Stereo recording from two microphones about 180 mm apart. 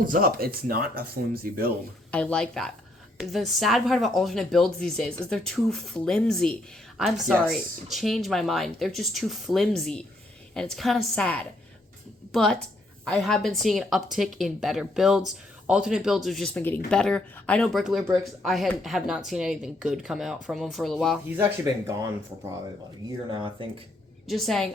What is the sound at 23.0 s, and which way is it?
Speech, 30° right (ahead or behind).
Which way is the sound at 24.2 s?
Centre (ahead or behind).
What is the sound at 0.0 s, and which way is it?
Speech, 55° right (ahead or behind).